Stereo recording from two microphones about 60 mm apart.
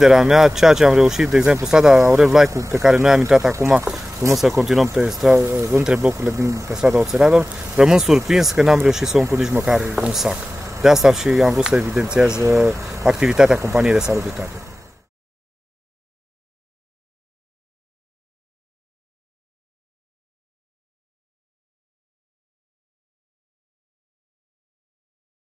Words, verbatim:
Mea, ceea ce am reușit, de exemplu, strada Aurel Vlaicu, pe care noi am intrat acum, urmând să continuăm pe strada, între blocurile din pe strada Oțelelor, rămân surprins că n-am reușit să umplu nici măcar un sac. De asta și am vrut să evidențiez activitatea companiei de salubritate.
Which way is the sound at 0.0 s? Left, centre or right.
Centre.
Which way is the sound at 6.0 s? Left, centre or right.
Centre.